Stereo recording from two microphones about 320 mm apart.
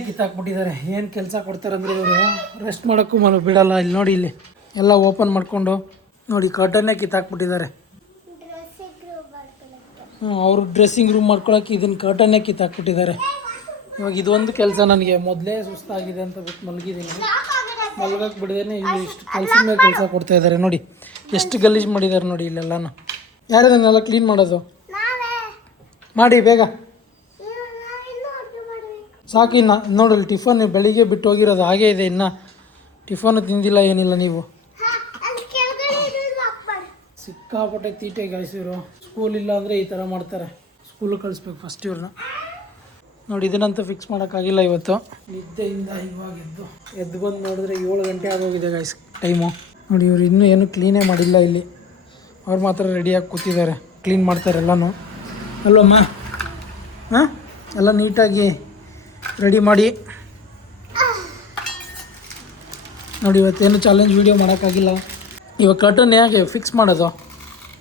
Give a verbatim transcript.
ಕಿತ್ತಾಕ್ಬಿಟ್ಟಿದ್ದಾರೆ. ಏನು ಕೆಲಸ ಕೊಡ್ತಾರಂದ್ರೆ ಇವರು ರೆಸ್ಟ್ ಮಾಡೋಕ್ಕೂ ಮಲ ಬಿಡಲ್ಲ. ಇಲ್ಲಿ ನೋಡಿ, ಇಲ್ಲಿ ಎಲ್ಲ ಓಪನ್ ಮಾಡಿಕೊಂಡು ನೋಡಿ ಕರ್ಟನ್ನೇ ಕಿತ್ತಾಕ್ಬಿಟ್ಟಿದ್ದಾರೆ. ಹ್ಞೂ ಅವರು ಡ್ರೆಸ್ಸಿಂಗ್ ರೂಮ್ ಮಾಡ್ಕೊಳಕ್ಕೆ ಇದನ್ನು ಕರ್ಟನ್ನೇ ಕಿತ್ತಾಕ್ಬಿಟ್ಟಿದ್ದಾರೆ. ಇವಾಗ ಇದೊಂದು ಕೆಲಸ ನನಗೆ ಮೊದಲೇ ಸುಸ್ತಾಗಿದೆ ಅಂತ ಬಿಟ್ಟು ಮಲಗಿದ್ದೀನಿ. ಮಲಗಕ್ಕೆ ಬಿಡದೇನೆ ಇಲ್ಲಿ ಇಷ್ಟು ಕೆಲಸದ ಮೇಲೆ ಕೆಲಸ ಕೊಡ್ತಾ ಇದ್ದಾರೆ. ನೋಡಿ ಎಷ್ಟು ಗಲೀಜು ಮಾಡಿದ್ದಾರೆ ನೋಡಿ ಇಲ್ಲೆಲ್ಲನ. ಯಾರದನ್ನೆಲ್ಲ ಕ್ಲೀನ್ ಮಾಡೋದು? ಮಾಡಿ ಬೇಗ ಸಾಕು. ಇನ್ನು ನೋಡಲ್ಲಿ ಟಿಫನ್ ಬೆಳಿಗ್ಗೆ ಬಿಟ್ಟು ಹೋಗಿರೋದು ಹಾಗೇ ಇದೆ. ಇನ್ನು ಟಿಫನ್ ತಿಂದಿಲ್ಲ ಏನಿಲ್ಲ ನೀವು. ಸಿಕ್ಕಾಪಟ್ಟೆ ತೀಟೆ ಗಾಯಿಸಿರು. ಸ್ಕೂಲ್ ಇಲ್ಲ ಅಂದರೆ ಈ ಥರ ಮಾಡ್ತಾರೆ. ಸ್ಕೂಲಿಗೆ ಕಳಿಸ್ಬೇಕು ಫಸ್ಟ್ ಇವ್ರನ್ನ. ನೋಡಿ ಇದನ್ನಂತೂ ಫಿಕ್ಸ್ ಮಾಡೋಕ್ಕಾಗಿಲ್ಲ ಇವತ್ತು. ನಿದ್ದೆಯಿಂದ ಇವಾಗ ಎದ್ದು ಎದ್ದು ಬಂದು ನೋಡಿದ್ರೆ ಏಳು ಗಂಟೆ ಆಗೋಗಿದೆ ಗಾಯ್ಸ್ ಟೈಮು. ನೋಡಿ ಇವರು ಇನ್ನೂ ಏನು ಕ್ಲೀನೇ ಮಾಡಿಲ್ಲ ಇಲ್ಲಿ. ಅವ್ರು ಮಾತ್ರ ರೆಡಿಯಾಗಿ ಕೂತಿದ್ದಾರೆ, ಕ್ಲೀನ್ ಮಾಡ್ತಾರೆ ಎಲ್ಲನೂ. ಅಲ್ಲಮ್ಮ ಹಾಂ ಎಲ್ಲ ನೀಟಾಗಿ ರೆಡಿ ಮಾಡಿ. ನೋಡಿ ಇವತ್ತೇನು ಚಾಲೆಂಜ್ ವೀಡಿಯೋ ಮಾಡೋಕ್ಕಾಗಿಲ್ಲ. ಇವಾಗ ಕರ್ಟನ್ ಹೇಗೆ ಫಿಕ್ಸ್ ಮಾಡೋದು?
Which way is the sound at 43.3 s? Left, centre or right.
Centre.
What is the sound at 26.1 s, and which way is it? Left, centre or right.
Speech, centre.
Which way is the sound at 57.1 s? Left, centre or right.
Centre.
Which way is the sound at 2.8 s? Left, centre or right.
Centre.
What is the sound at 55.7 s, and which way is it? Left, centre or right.
Speech, centre.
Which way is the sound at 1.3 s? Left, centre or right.
Centre.